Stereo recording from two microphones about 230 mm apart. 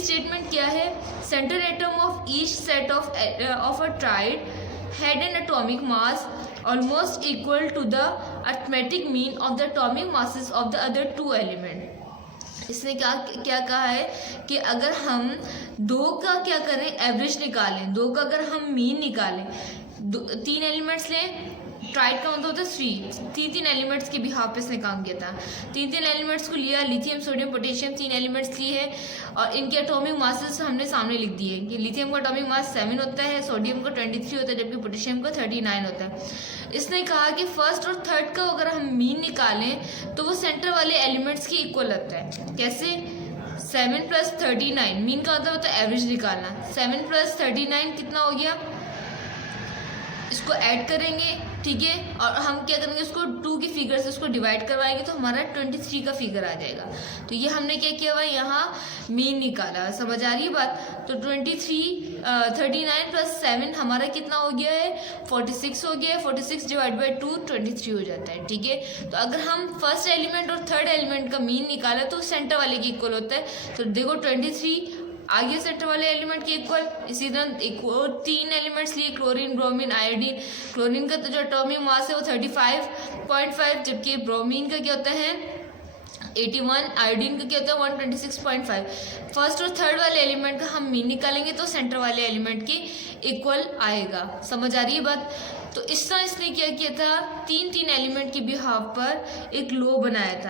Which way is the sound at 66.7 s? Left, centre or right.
Right.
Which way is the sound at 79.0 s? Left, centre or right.
Right.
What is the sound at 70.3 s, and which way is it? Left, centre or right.
A woman's voice, right.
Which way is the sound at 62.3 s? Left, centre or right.
Right.